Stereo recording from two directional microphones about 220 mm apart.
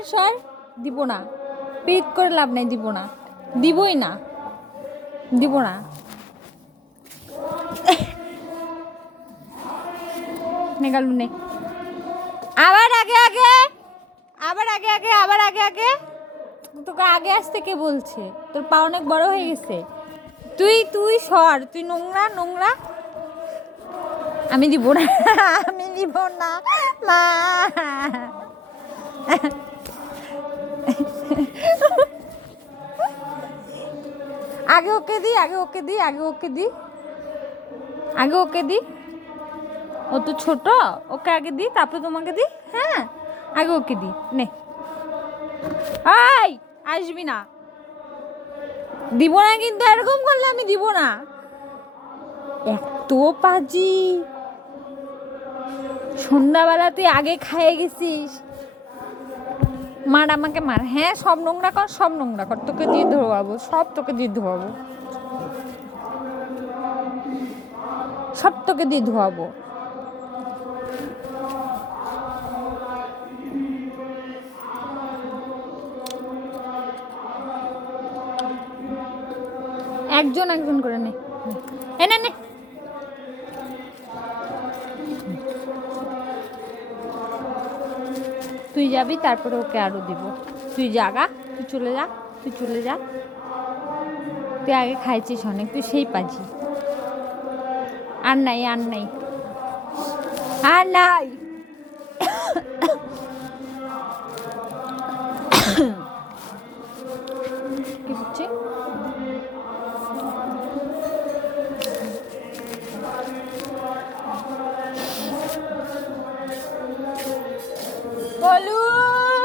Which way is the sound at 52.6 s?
10° right (ahead or behind).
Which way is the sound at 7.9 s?
Centre (ahead or behind).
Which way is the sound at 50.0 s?
15° right (ahead or behind).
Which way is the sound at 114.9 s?
5° right (ahead or behind).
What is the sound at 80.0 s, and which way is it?
A woman's voice, 10° right (ahead or behind).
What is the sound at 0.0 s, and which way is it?
A woman's voice, 20° right (ahead or behind).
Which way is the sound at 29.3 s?
Centre (ahead or behind).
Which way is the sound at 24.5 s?
Centre (ahead or behind).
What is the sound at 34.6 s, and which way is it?
A woman's voice, 15° left (ahead or behind).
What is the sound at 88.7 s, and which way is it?
A woman's voice, 5° right (ahead or behind).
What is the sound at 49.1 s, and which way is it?
Speech, centre (ahead or behind).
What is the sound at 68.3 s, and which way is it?
A woman's voice, 10° right (ahead or behind).